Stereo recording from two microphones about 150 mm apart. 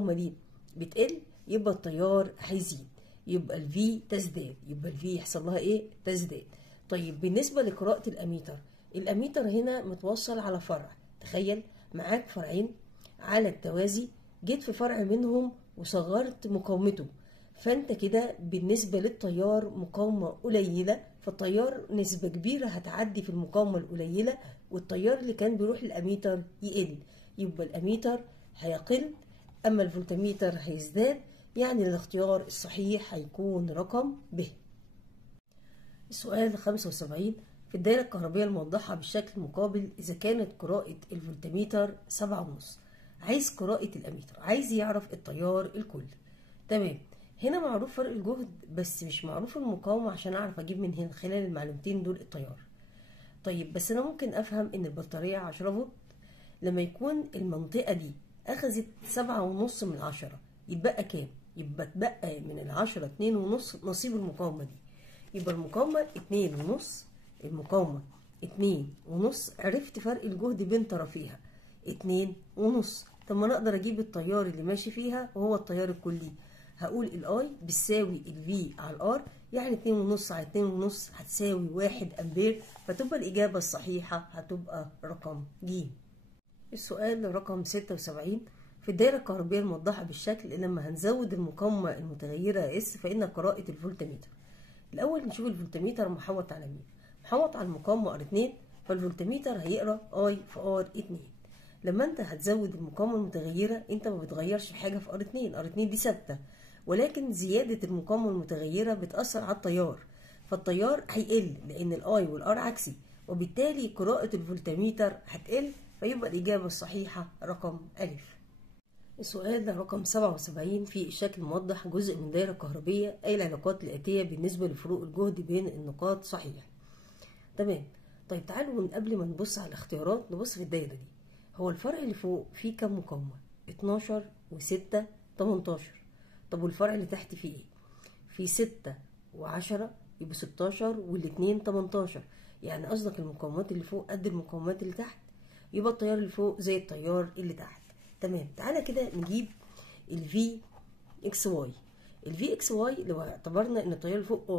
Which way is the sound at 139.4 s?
30° left (ahead or behind).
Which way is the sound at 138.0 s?
30° left (ahead or behind).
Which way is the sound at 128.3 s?
30° left (ahead or behind).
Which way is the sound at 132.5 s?
30° left (ahead or behind).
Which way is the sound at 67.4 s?
25° left (ahead or behind).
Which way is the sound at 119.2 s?
30° left (ahead or behind).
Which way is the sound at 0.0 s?
30° left (ahead or behind).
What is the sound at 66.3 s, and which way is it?
Speech, 10° left (ahead or behind).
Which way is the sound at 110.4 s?
25° left (ahead or behind).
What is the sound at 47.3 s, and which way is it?
Speech, 25° left (ahead or behind).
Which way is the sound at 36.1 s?
25° left (ahead or behind).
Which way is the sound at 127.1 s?
25° left (ahead or behind).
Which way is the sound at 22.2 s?
30° left (ahead or behind).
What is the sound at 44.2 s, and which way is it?
Speech, 25° left (ahead or behind).